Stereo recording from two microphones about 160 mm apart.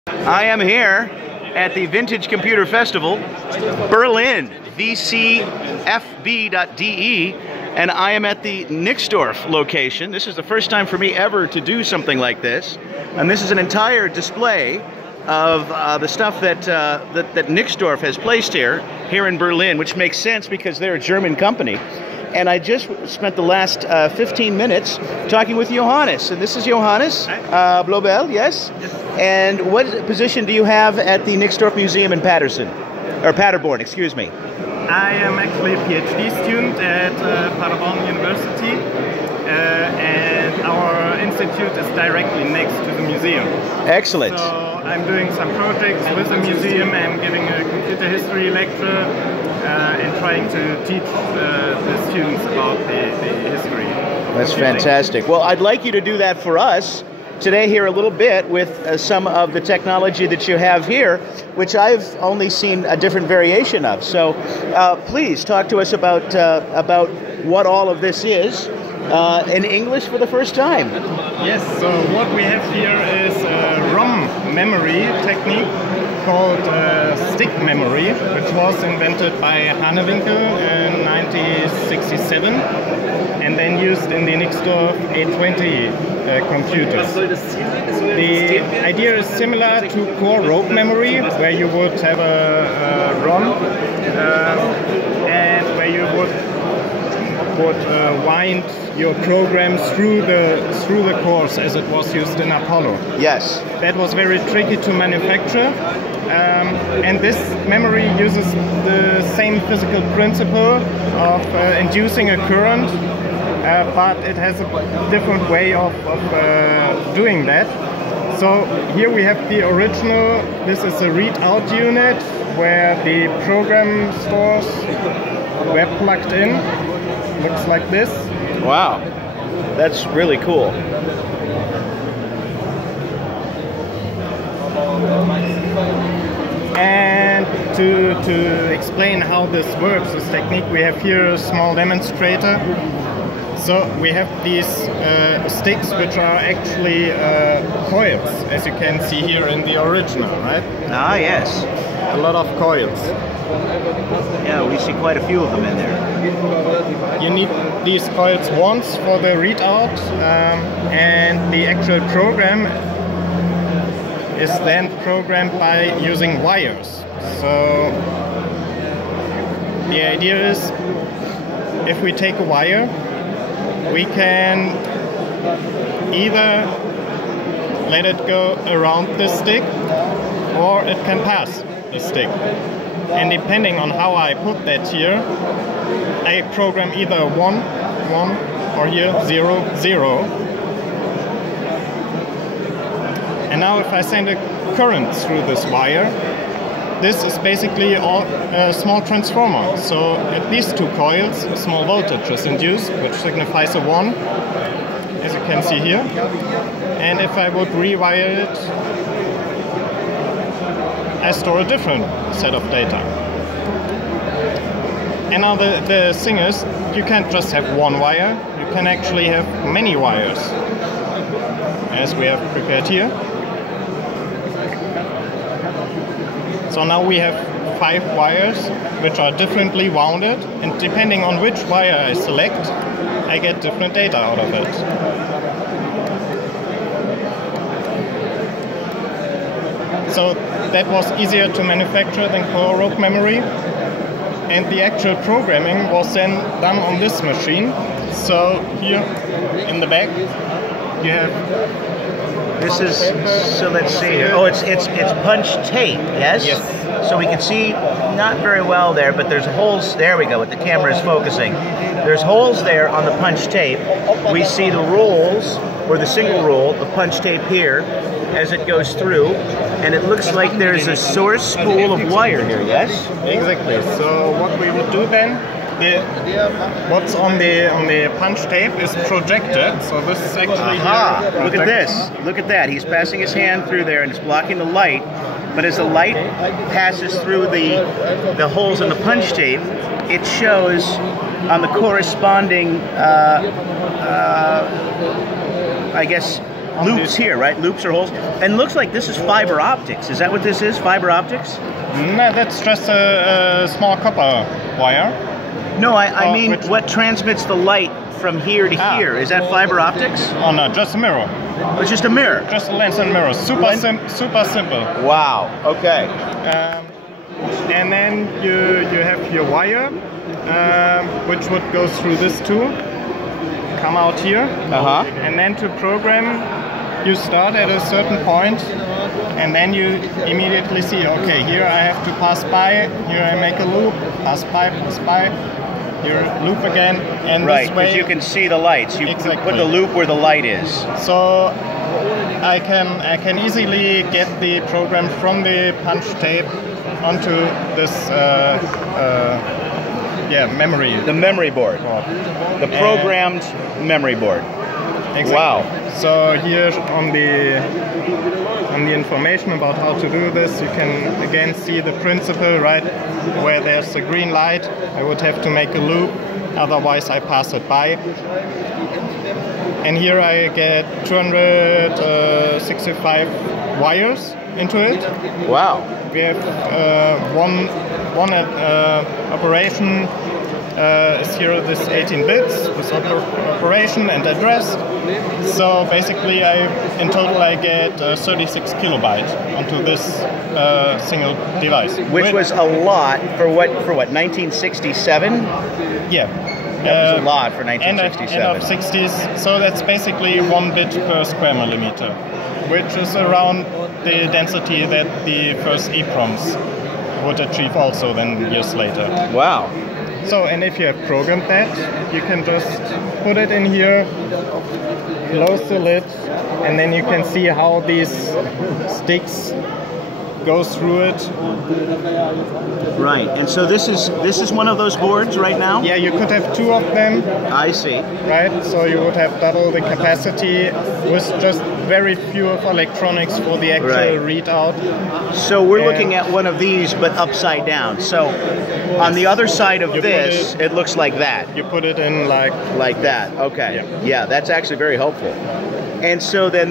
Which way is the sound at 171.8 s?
65° left (ahead or behind).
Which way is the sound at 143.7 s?
60° left (ahead or behind).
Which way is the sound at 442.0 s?
70° left (ahead or behind).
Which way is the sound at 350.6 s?
75° left (ahead or behind).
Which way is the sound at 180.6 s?
55° left (ahead or behind).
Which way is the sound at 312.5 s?
65° left (ahead or behind).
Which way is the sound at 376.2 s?
60° left (ahead or behind).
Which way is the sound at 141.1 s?
80° left.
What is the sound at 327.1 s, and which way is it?
Speech, 90° left.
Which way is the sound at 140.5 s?
80° left.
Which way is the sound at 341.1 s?
45° left (ahead or behind).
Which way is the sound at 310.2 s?
55° left (ahead or behind).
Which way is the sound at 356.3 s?
90° left.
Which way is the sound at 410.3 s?
70° left (ahead or behind).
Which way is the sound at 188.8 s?
55° left (ahead or behind).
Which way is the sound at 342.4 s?
45° left (ahead or behind).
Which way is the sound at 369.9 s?
60° left (ahead or behind).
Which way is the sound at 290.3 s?
25° right (ahead or behind).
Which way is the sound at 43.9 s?
15° left (ahead or behind).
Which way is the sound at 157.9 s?
40° left (ahead or behind).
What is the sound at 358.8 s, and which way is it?
Speech, 90° left.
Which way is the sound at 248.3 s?
60° left (ahead or behind).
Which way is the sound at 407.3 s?
55° left (ahead or behind).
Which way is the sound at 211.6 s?
60° left (ahead or behind).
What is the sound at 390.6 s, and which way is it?
A man's voice, 50° left (ahead or behind).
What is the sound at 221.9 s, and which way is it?
Speech, 60° left (ahead or behind).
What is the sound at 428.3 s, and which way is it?
A man's voice, 60° left (ahead or behind).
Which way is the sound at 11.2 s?
25° left (ahead or behind).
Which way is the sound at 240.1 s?
60° left (ahead or behind).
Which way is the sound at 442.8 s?
20° left (ahead or behind).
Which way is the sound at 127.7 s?
90° left.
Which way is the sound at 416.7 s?
75° left (ahead or behind).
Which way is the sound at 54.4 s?
10° left (ahead or behind).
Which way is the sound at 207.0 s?
55° left (ahead or behind).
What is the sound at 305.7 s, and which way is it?
Speech, 20° left (ahead or behind).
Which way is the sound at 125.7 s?
80° left.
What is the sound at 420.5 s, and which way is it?
Speech, 50° left (ahead or behind).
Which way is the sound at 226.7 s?
60° left (ahead or behind).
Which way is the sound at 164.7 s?
70° left (ahead or behind).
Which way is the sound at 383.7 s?
60° left (ahead or behind).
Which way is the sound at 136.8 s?
55° left (ahead or behind).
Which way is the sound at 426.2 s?
55° left (ahead or behind).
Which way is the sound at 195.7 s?
60° left (ahead or behind).